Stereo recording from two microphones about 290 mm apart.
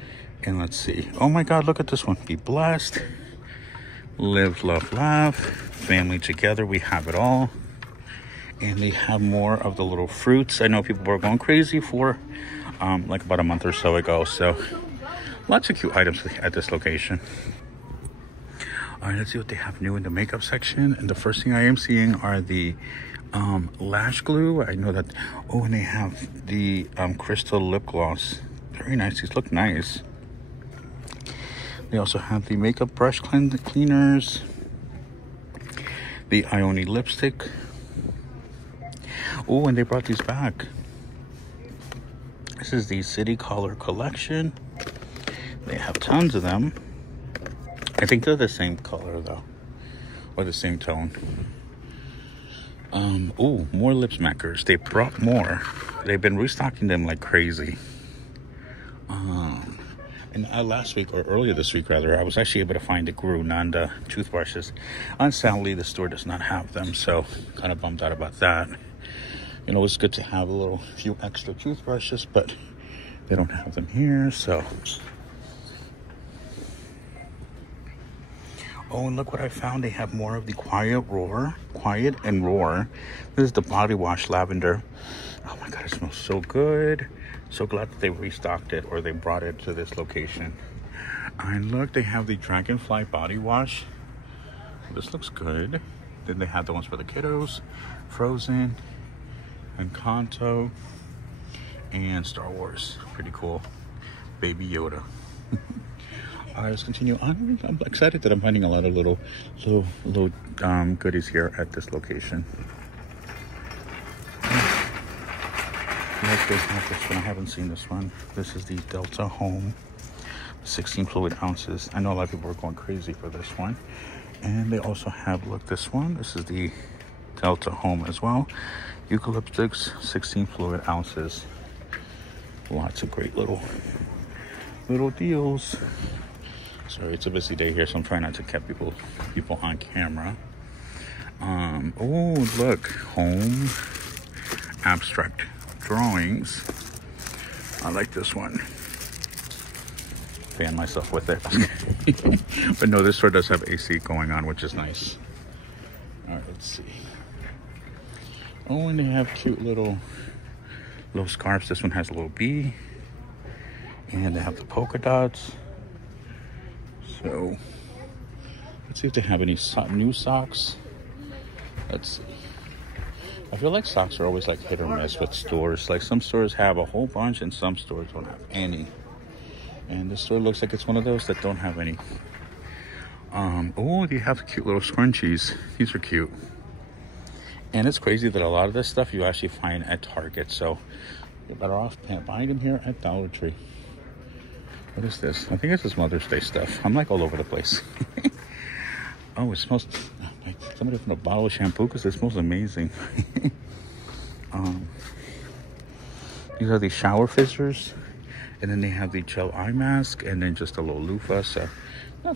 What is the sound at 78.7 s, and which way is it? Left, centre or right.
Speech, centre.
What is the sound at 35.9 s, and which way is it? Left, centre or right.
Speech, centre.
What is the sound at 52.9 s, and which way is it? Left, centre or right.
Speech, right.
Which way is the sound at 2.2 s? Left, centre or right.
Right.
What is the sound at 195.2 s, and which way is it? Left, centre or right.
Speech, centre.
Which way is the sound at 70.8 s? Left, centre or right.
Right.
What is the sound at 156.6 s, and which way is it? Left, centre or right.
Speech, right.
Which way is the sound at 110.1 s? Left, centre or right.
Centre.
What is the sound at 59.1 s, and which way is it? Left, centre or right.
Speech, centre.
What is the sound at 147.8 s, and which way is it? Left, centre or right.
Speech, centre.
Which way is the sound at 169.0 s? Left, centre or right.
Right.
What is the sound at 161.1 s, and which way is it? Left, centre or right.
Speech, centre.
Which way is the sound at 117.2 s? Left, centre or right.
Centre.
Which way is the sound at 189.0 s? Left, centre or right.
Centre.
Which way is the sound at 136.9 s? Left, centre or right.
Right.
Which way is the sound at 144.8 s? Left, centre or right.
Centre.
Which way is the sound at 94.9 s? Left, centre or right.
Centre.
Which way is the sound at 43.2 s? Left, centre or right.
Centre.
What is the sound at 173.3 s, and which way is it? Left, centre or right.
Speech, centre.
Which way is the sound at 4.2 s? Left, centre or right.
Centre.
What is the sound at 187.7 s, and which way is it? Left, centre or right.
Speech, centre.